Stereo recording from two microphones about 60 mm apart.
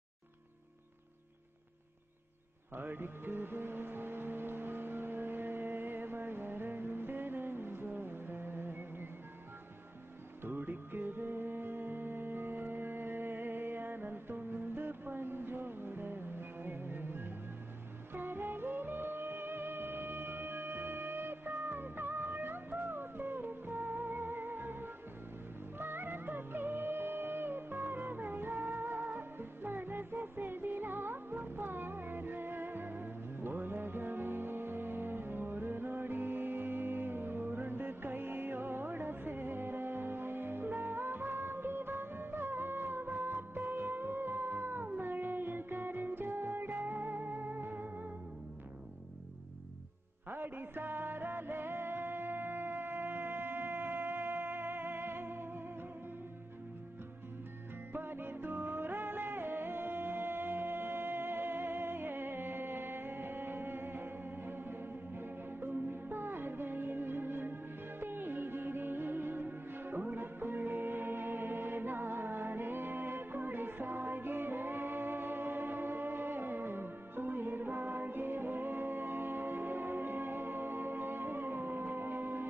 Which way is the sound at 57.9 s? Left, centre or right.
Right.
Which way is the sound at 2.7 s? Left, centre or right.
Right.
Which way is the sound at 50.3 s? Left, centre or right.
Right.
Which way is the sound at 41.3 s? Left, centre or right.
Right.